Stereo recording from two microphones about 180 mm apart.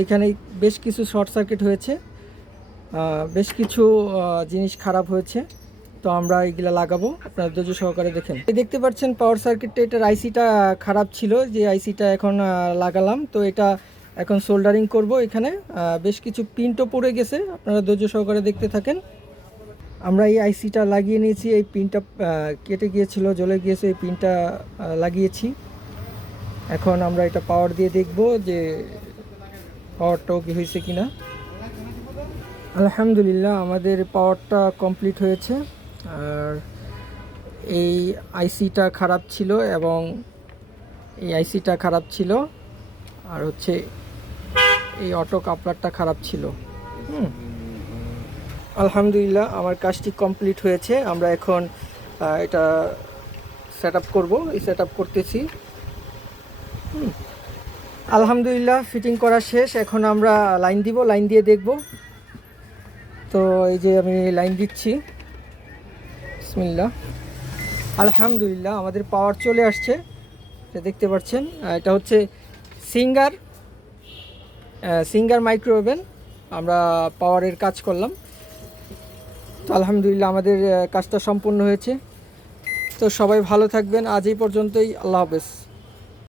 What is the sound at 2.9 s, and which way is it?
Speech, 10° right (ahead or behind).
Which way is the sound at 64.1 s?
Centre (ahead or behind).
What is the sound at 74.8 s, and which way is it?
Speech, 5° left (ahead or behind).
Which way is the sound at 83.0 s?
5° left (ahead or behind).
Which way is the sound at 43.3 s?
10° right (ahead or behind).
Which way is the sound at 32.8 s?
15° right (ahead or behind).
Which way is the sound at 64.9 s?
10° right (ahead or behind).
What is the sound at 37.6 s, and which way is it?
Speech, 15° right (ahead or behind).